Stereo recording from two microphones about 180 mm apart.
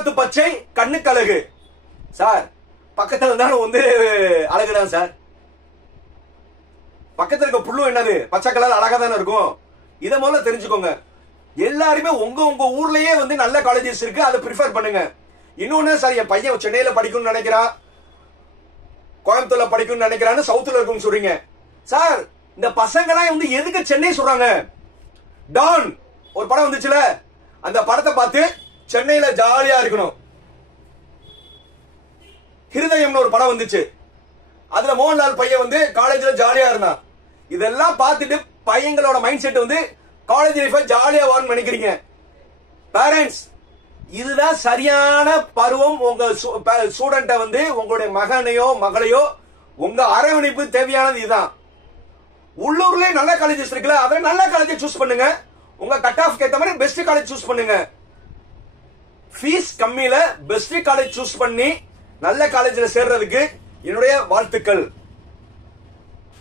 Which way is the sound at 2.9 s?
10° right (ahead or behind).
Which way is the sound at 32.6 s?
15° right (ahead or behind).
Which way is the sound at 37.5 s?
15° right (ahead or behind).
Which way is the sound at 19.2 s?
15° right (ahead or behind).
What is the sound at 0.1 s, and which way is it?
A man's voice, 15° right (ahead or behind).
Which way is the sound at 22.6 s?
10° right (ahead or behind).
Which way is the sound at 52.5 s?
15° right (ahead or behind).